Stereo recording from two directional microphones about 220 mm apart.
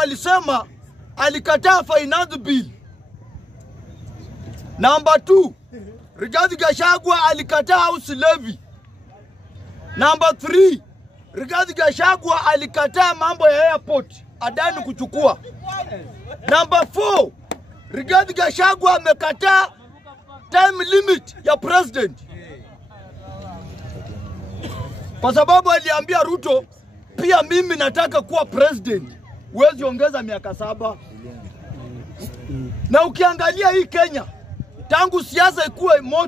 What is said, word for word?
alisema alikataa finance bill. Number two, Rigathi Gachagua alikataa house levy. Number three, Rigathi Gachagua alikataa mambo ya airport Adani kuchukua. Number four, Rigathi Gachagua amekataa time limit ya president. Kwa sababu aliambia Ruto, pia mimi nataka kuwa president. Huwezi ongeza miaka saba. Na ukiangalia hii Kenya, tangu siasa ikuwe moto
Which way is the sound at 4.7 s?
Centre (ahead or behind).